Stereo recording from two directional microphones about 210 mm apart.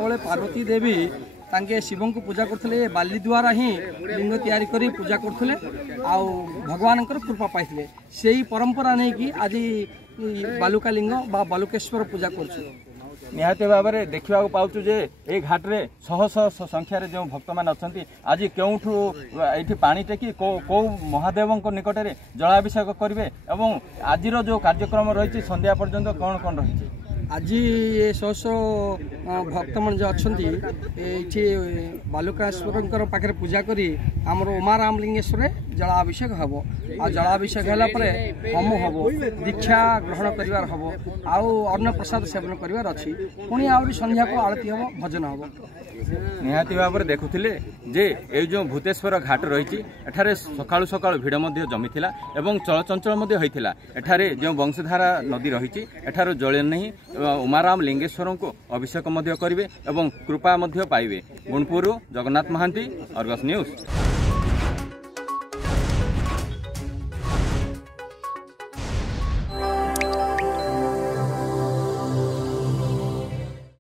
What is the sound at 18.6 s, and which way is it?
Speech, 10° right (ahead or behind).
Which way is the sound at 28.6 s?
15° right (ahead or behind).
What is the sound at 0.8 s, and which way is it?
Speech, 35° right (ahead or behind).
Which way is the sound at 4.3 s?
30° right (ahead or behind).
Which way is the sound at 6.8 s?
35° right (ahead or behind).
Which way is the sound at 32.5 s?
35° right (ahead or behind).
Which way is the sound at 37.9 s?
65° right (ahead or behind).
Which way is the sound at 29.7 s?
30° right (ahead or behind).